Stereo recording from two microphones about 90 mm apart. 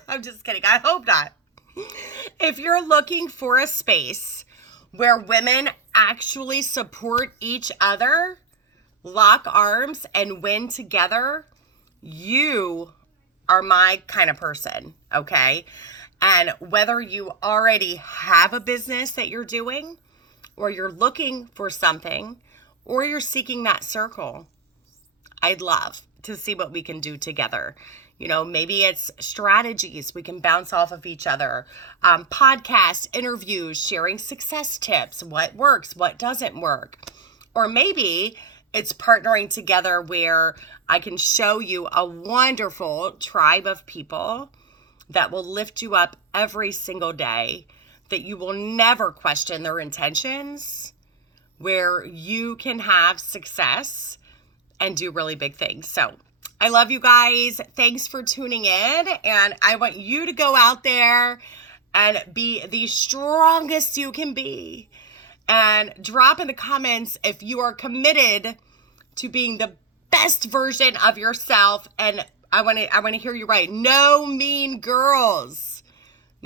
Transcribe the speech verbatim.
I'm just kidding. I hope not. If you're looking for a space where women actually support each other, lock arms, and win together, you are my kind of person, okay? And whether you already have a business that you're doing, or you're looking for something, or you're seeking that circle, I'd love to see what we can do together. You know, maybe it's strategies we can bounce off of each other, um, podcasts, interviews, sharing success tips, what works, what doesn't work. Or maybe it's partnering together where I can show you a wonderful tribe of people that will lift you up every single day, that you will never question their intentions, where you can have success and do really big things. So I love you guys. Thanks for tuning in. And I want you to go out there and be the strongest you can be. And drop in the comments if you are committed to being the best version of yourself. And I want to I want to hear you right. No mean girls.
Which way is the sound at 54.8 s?
40° left (ahead or behind).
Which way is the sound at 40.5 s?
35° left (ahead or behind).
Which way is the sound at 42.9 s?
50° left (ahead or behind).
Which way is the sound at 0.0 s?
40° left (ahead or behind).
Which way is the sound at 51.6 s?
45° left (ahead or behind).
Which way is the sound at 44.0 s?
35° left (ahead or behind).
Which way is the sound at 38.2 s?
50° left (ahead or behind).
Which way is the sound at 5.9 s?
50° left (ahead or behind).